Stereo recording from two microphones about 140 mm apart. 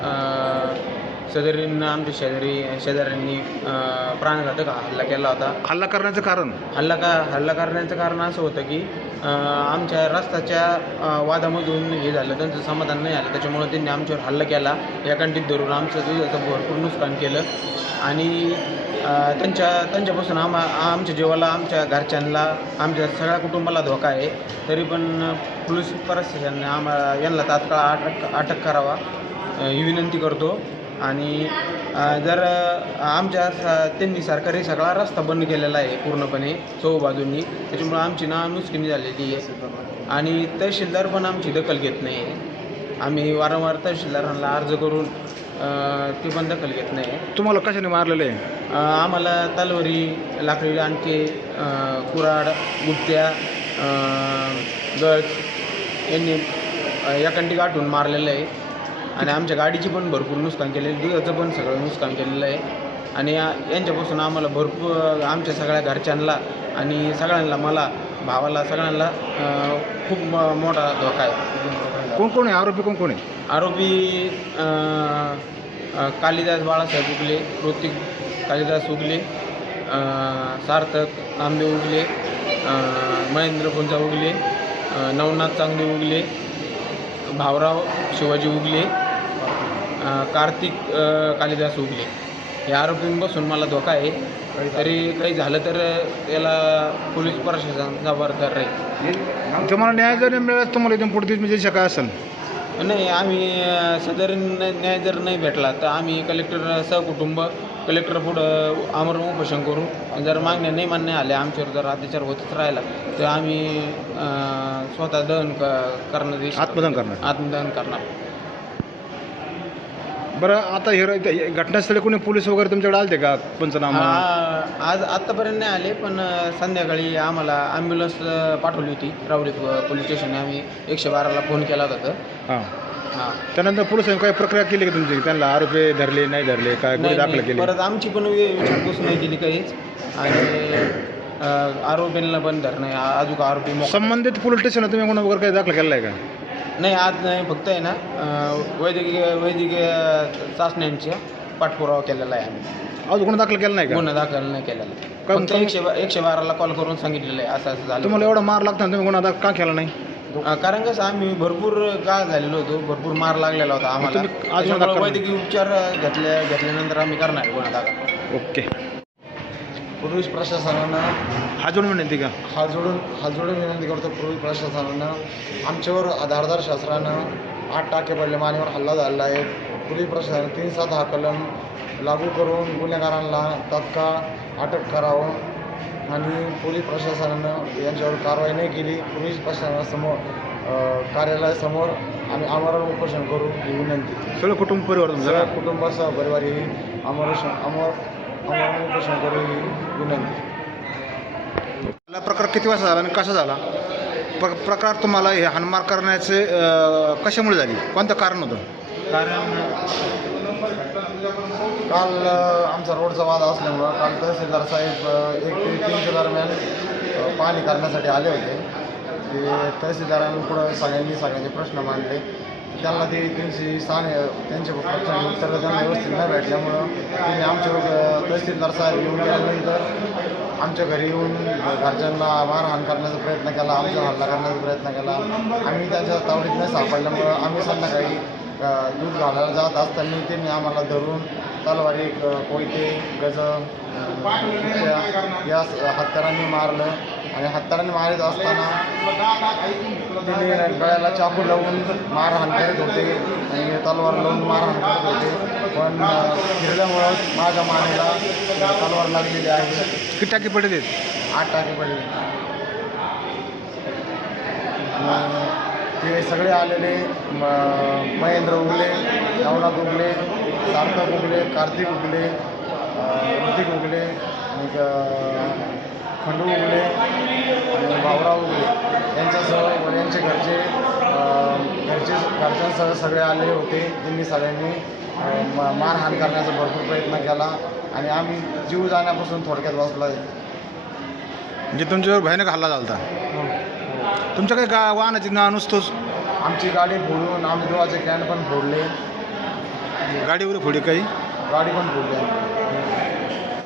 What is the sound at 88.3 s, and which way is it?
Speech, 35° left (ahead or behind).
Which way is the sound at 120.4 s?
35° right (ahead or behind).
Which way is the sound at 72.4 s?
10° right (ahead or behind).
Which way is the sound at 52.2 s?
Centre (ahead or behind).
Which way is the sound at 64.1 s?
5° right (ahead or behind).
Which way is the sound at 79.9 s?
5° right (ahead or behind).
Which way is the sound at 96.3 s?
5° right (ahead or behind).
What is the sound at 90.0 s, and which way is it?
Mantra, 5° right (ahead or behind).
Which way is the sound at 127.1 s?
Centre (ahead or behind).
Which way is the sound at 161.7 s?
35° left (ahead or behind).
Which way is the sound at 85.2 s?
5° right (ahead or behind).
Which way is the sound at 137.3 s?
Centre (ahead or behind).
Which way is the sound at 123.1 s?
Centre (ahead or behind).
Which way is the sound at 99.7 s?
10° right (ahead or behind).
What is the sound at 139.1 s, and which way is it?
A man's voice, 40° left (ahead or behind).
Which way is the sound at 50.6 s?
30° left (ahead or behind).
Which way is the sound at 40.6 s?
Centre (ahead or behind).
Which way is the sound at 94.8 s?
35° left (ahead or behind).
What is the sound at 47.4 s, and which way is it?
A man's voice, 10° right (ahead or behind).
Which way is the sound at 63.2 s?
35° left (ahead or behind).